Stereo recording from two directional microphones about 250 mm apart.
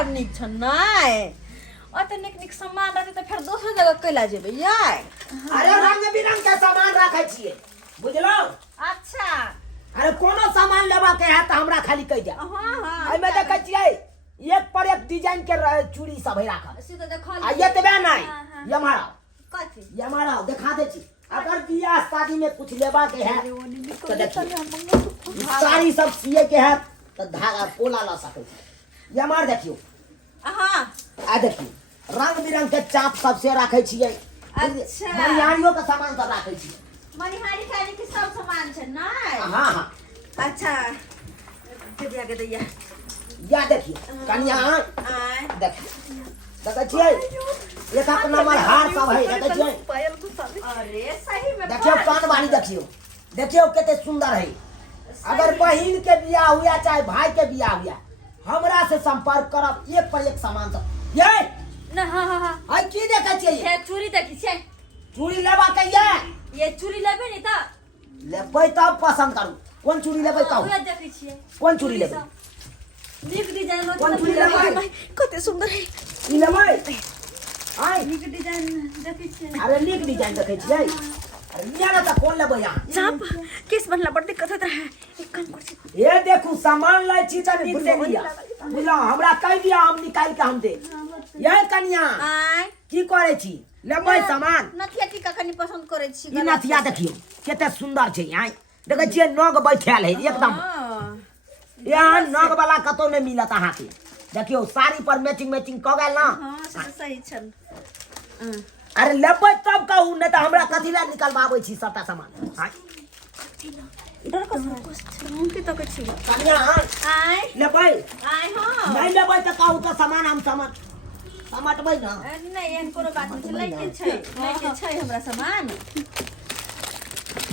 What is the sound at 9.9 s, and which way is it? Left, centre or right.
A woman's voice, left.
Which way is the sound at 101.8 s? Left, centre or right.
Centre.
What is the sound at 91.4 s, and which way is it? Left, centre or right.
A woman's voice, centre.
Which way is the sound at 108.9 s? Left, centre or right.
Centre.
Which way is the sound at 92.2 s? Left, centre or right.
Centre.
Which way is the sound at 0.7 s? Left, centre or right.
Centre.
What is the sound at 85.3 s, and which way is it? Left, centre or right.
Speech, centre.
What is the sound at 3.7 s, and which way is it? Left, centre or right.
A woman's voice, centre.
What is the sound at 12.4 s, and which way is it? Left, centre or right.
A woman's voice, centre.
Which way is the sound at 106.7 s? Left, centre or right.
Centre.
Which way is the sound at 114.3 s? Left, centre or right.
Centre.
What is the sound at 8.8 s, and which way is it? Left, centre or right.
A woman's voice, centre.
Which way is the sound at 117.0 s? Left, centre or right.
Centre.